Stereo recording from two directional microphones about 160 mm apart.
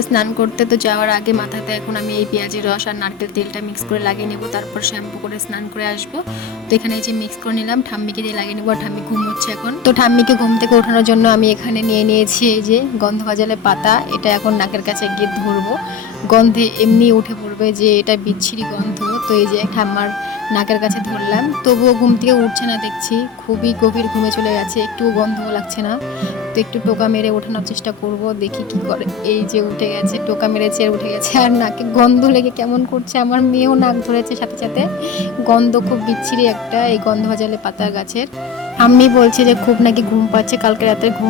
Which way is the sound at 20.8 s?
55° left (ahead or behind).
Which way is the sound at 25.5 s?
55° left (ahead or behind).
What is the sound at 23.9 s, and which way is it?
Speech, centre (ahead or behind).